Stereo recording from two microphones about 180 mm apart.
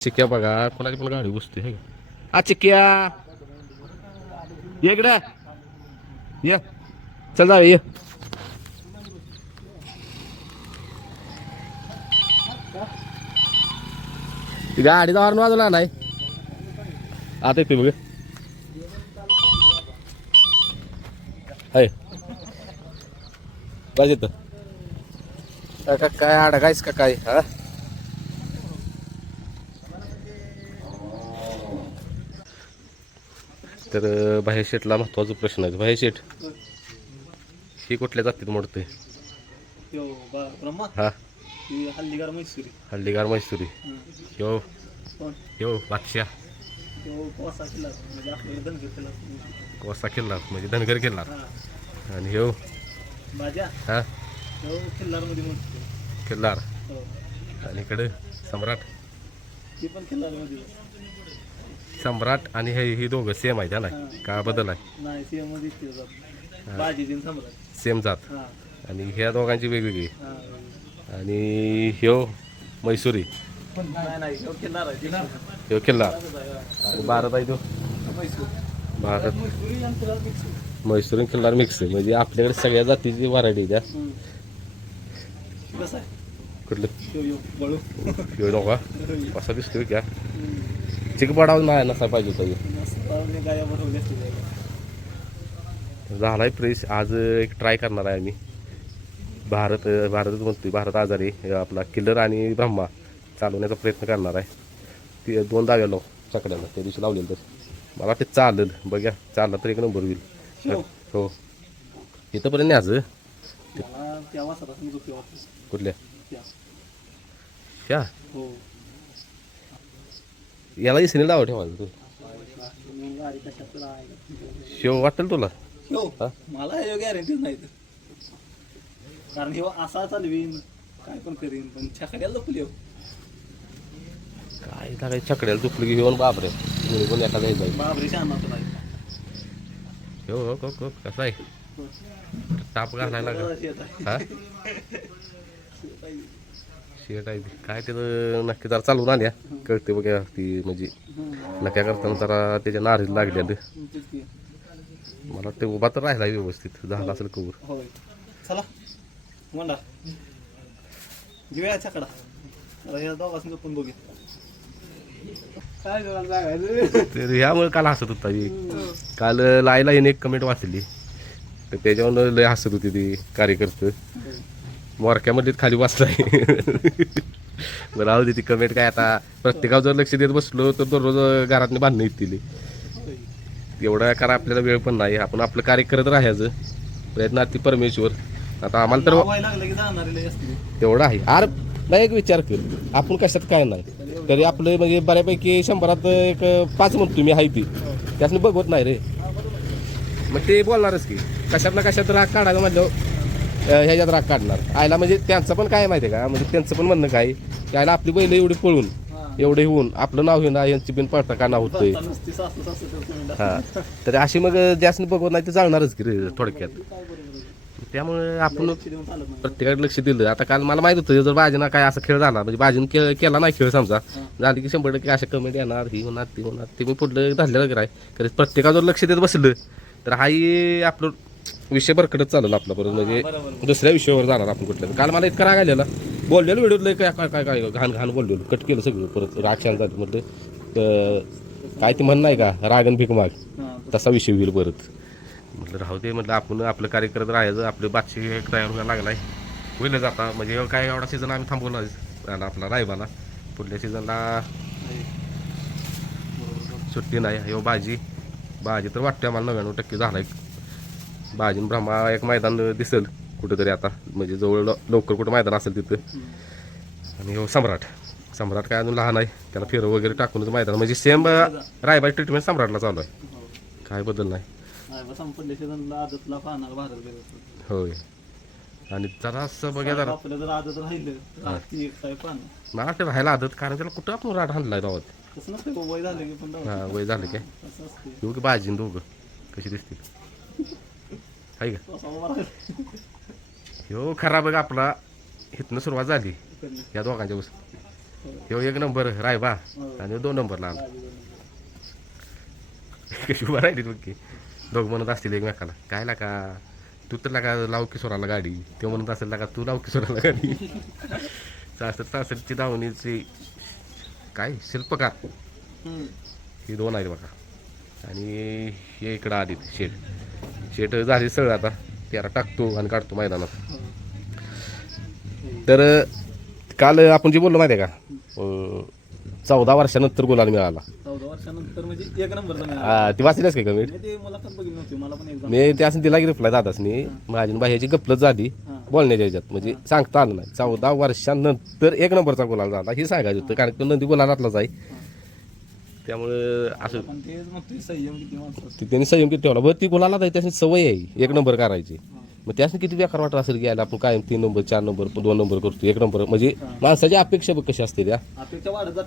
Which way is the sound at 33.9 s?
5° left (ahead or behind).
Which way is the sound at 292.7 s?
35° left (ahead or behind).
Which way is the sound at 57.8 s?
15° left (ahead or behind).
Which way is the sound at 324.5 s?
25° left (ahead or behind).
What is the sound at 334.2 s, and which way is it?
Speech, centre (ahead or behind).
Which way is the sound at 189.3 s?
45° left (ahead or behind).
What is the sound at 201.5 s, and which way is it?
Speech, 35° left (ahead or behind).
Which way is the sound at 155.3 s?
15° left (ahead or behind).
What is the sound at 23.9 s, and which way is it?
Speech, 35° left (ahead or behind).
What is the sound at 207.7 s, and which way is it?
Speech, 35° left (ahead or behind).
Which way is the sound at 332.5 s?
25° left (ahead or behind).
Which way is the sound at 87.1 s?
55° left (ahead or behind).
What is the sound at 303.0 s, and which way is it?
A man's voice, 10° left (ahead or behind).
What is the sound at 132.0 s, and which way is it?
Speech, 55° left (ahead or behind).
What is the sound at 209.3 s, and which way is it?
Speech, 30° left (ahead or behind).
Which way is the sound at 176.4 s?
10° left (ahead or behind).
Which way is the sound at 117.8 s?
10° left (ahead or behind).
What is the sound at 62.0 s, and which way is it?
Speech, 10° left (ahead or behind).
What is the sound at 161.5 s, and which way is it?
Speech, 45° left (ahead or behind).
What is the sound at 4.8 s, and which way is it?
Speech, 35° left (ahead or behind).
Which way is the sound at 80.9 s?
30° left (ahead or behind).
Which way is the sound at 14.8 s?
20° left (ahead or behind).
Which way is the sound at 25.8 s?
30° left (ahead or behind).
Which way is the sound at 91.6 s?
25° left (ahead or behind).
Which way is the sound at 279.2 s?
20° left (ahead or behind).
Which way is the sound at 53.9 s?
15° left (ahead or behind).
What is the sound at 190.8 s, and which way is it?
Speech, 20° left (ahead or behind).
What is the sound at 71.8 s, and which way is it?
Speech, centre (ahead or behind).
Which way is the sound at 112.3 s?
25° left (ahead or behind).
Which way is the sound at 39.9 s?
50° left (ahead or behind).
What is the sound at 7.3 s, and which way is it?
Speech, 40° left (ahead or behind).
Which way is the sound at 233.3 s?
40° left (ahead or behind).